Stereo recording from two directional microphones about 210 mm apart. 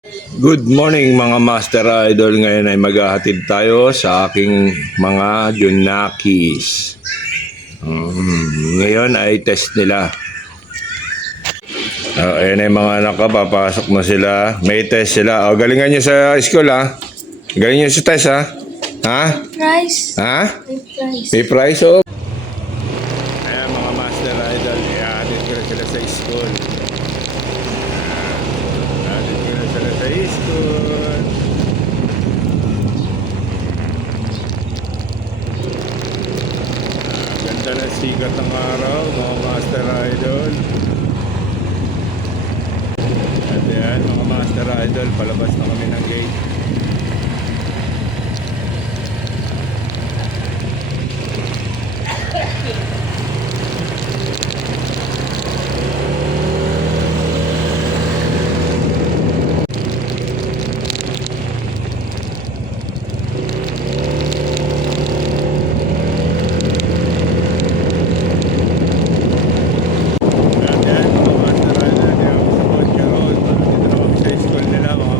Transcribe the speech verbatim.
Good morning mga Master Idol. Ngayon ay maghahatid tayo sa aking mga Junakis. um, Ngayon ay test nila. uh, Ayan ay mga anak ko, papasok na sila. May test sila. O, galingan nyo sa school ha. Galingan nyo sa test ha. Ha? Prize. Ha? May prize. May prize o. Ayan mga Master Idol, ihahatid ko na sila sa school. Sa school. Ah, ganda na sikat ng araw mga Master Idol. At yan mga Master Idol, palabas na kami ng gate.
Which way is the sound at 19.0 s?
5° left (ahead or behind).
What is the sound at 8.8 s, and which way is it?
Speech, 15° left (ahead or behind).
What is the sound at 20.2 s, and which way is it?
Speech, 15° left (ahead or behind).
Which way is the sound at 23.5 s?
15° left (ahead or behind).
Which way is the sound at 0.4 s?
15° left (ahead or behind).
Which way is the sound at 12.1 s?
10° left (ahead or behind).